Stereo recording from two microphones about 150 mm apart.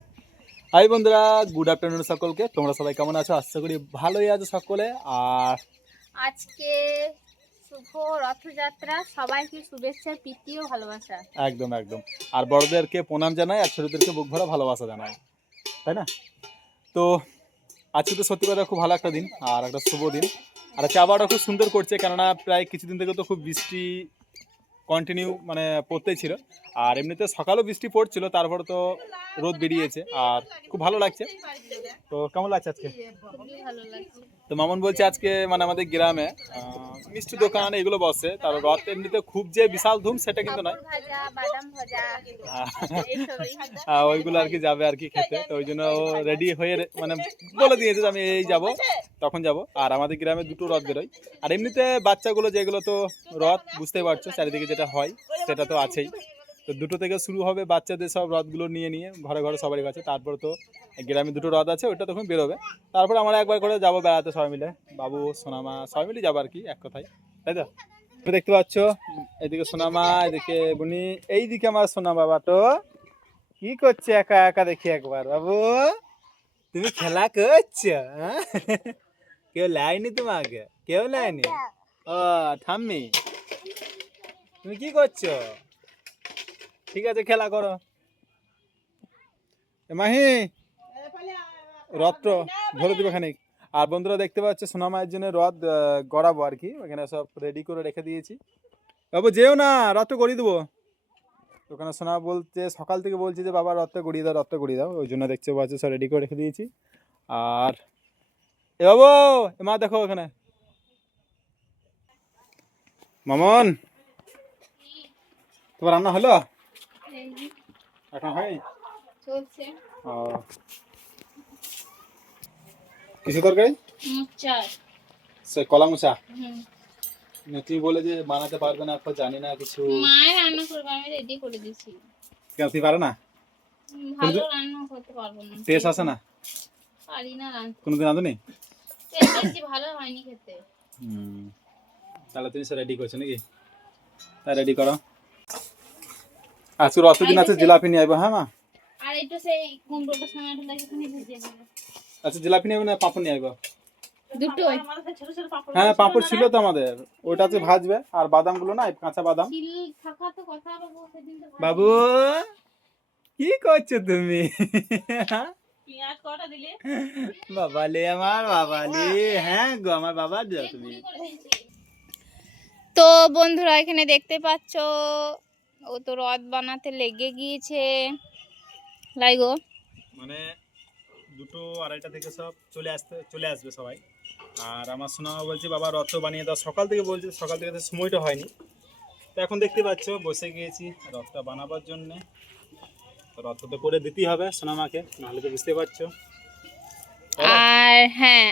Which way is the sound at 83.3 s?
65° left (ahead or behind).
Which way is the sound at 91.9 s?
20° right (ahead or behind).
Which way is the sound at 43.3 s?
15° right (ahead or behind).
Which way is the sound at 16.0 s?
45° right (ahead or behind).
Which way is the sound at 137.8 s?
5° right (ahead or behind).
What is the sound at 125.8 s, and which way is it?
Speech, 15° right (ahead or behind).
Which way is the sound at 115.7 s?
10° right (ahead or behind).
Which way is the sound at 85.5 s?
70° left (ahead or behind).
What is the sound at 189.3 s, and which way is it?
Speech, centre (ahead or behind).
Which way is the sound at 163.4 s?
10° right (ahead or behind).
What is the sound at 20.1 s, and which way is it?
Speech, 55° right (ahead or behind).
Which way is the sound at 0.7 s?
5° right (ahead or behind).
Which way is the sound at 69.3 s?
Centre (ahead or behind).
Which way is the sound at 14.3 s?
5° right (ahead or behind).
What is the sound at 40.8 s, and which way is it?
Speech, 20° right (ahead or behind).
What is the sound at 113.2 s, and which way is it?
Speech, 5° right (ahead or behind).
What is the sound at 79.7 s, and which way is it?
Speech, 15° right (ahead or behind).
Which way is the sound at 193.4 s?
Centre (ahead or behind).